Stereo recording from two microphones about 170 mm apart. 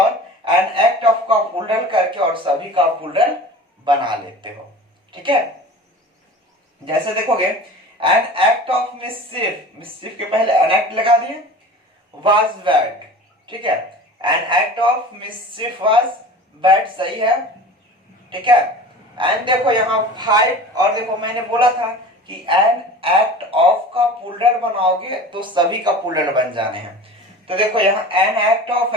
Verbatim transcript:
An act of का पुल्डन करके और सभी का पुल्डन बना लेते हो। ठीक है, जैसे देखोगे एन एक्ट ऑफ मिसचिफ, मिसचिफ के पहले एन एक्ट लगा दिए, वाज बैड। ठीक है, an act of मिसचिफ was bad, सही है। ठीक है, एंड देखो यहाँ फाइट, और देखो मैंने बोला था कि एन एक्ट ऑफ का पुल्डन बनाओगे तो सभी का पुल्डन बन जाने हैं। तो देखो यहाँ एन एक्ट ऑफ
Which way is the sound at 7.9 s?
30° right (ahead or behind).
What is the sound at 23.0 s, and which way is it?
Speech, 30° right (ahead or behind).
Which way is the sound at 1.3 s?
30° right (ahead or behind).